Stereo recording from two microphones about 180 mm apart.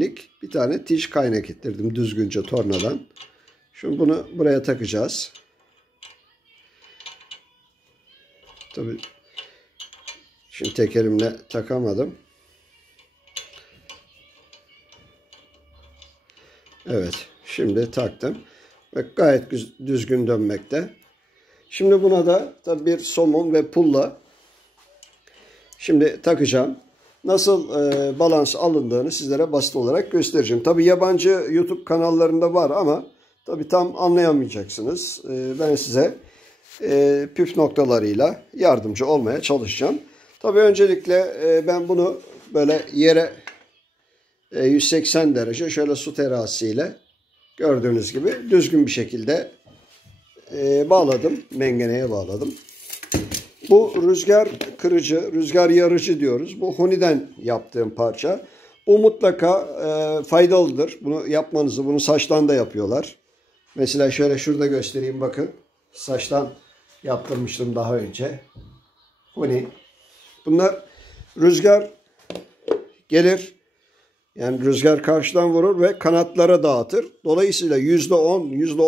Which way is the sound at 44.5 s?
5° left (ahead or behind).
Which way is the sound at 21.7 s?
10° left (ahead or behind).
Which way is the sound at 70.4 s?
10° left (ahead or behind).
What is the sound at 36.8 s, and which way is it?
Speech, centre (ahead or behind).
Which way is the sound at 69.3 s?
5° right (ahead or behind).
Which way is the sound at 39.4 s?
10° left (ahead or behind).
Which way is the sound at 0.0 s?
Centre (ahead or behind).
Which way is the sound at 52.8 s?
55° left (ahead or behind).